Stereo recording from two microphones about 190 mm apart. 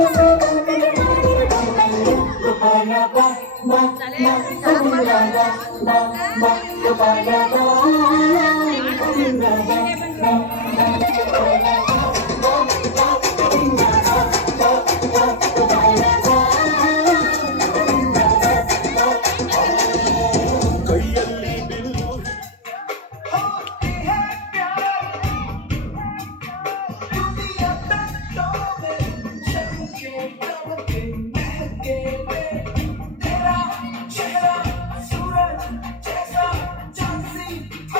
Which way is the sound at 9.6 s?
50° left (ahead or behind).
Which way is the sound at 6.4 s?
45° left (ahead or behind).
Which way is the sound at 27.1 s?
40° left (ahead or behind).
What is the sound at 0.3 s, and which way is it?
Music, 40° left (ahead or behind).